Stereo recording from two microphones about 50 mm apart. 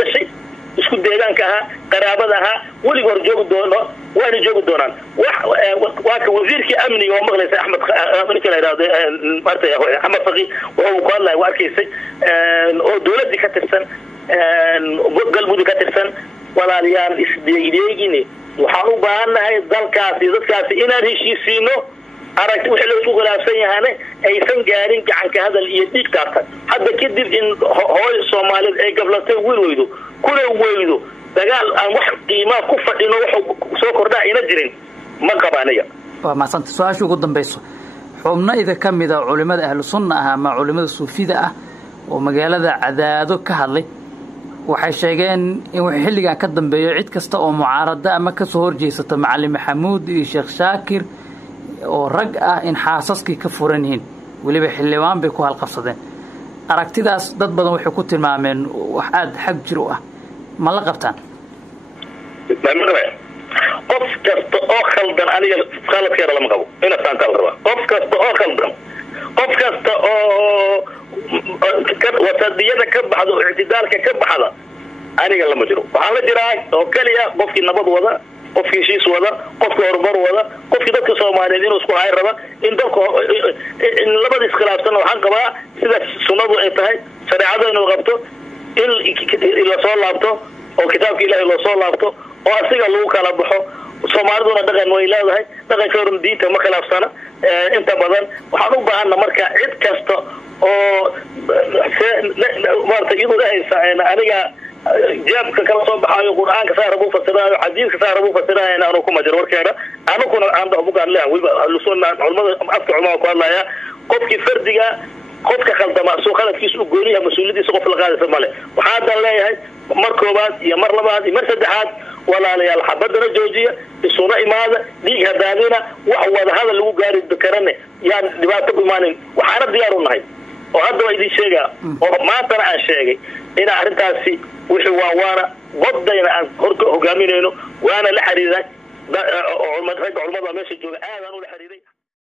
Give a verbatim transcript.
isku deegaanka ah qaraabadaha wali hor joog doono waana joog doonaan waa ka wasiirkii amniga oo maqlaysa Axmed Amni kala yiraahdo martay Axmed Faqi oo uu qaalay waa arkaysay oo dawladda ka tirsan galmudug ka tirsan walaaliyaal isdeegdeegini waxaan u baahanahay dalkaasi dadkaasi inaan heshiisiino aragti wixii la isku khilaafsan yahay aysan gaarin gacanka hadal iyo dhigtaarta hadda kadib in hooy Soomaaliyeed ay gablatay wiil weydo kula weydo dagaal aan wax qiimo ku fadhino wax soo kordhaa ina jirin ma qabanaya waa ma santa su'aashu ugu dambayso xubna ida kamida culimada ahlu sunna ah ama culimada suufida ah oo magaalada Cadaado ka hadlay waxay sheegeen in wax xilliga ka dambeeyo cid kasta oo mucaarada ama ka soo horjeesata Macallin Maxamuud iyo Sheekh Shaakir oo rag ah in xaasaskii ka furan yihiin waliba xilliwaan bay ku halqabsadeen aragtidaas dad badan waxay ku tilmaameen wax aad xaq jiro ah ma la qabtaan qof kasta oo khaldan aniga khaladkeeda lama qabo ina saanta raba qof kasta oo khaldan qof kasta oo وتديده كبحد واعتدالك كبحد aniga lama jiro waxa la jiraa oo kaliya qofkii nabad wada qofkii heshiis wada qofkii horumar wada qofkii dadka Soomaaliyeed inuu isku hay raba in dalka in labada iskhilaafsan waxaan qabaa sida sunnadu ay tahay shariicada inuu qabto in la soo laabto oo kitaabka Ilaahay loo soo laabto oo asiga lagu kala baxo Soomaaliduna dhaqan way leedahay dhaqanka diinta ma khilaafsana inta badan waxaan u baahanaa marka cid kasta oo marta iyadu haysa aniga jaabka kala soo baxayo quraanka saarabu fasiraayo xadiiska saarabu fasiraayo inaanu ku majro warkeeda aanu kuna aan dabo gaar leeyahay waliba lusunna culimada afka culimada ku hadlaya qofkii fardiga qofka khaldama soo khaladkiisu u gooniya mas'uuliyadiisa qof la qaadaysa male waxa aan leeyahay mar koobaad iyo mar labaad iyo mar saddexaad walaalayaal xabadana joojiya isuna imaada dhiig hadaadina wax wada hadal lagu gaari karane yaan dhibaato ku imaanin waxaana diyaar u nahay oo hadda way idin sheegaa oo maanta aan sheegay in arintaasi wixii waa waana wadayna aan horka hogaaminayno waana la xiriiray culimada meesha jooga aad aan u la xiriiray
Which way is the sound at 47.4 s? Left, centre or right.
Right.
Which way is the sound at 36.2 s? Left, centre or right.
Right.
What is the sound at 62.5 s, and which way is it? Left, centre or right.
Speech, centre.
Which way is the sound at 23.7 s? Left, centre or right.
Centre.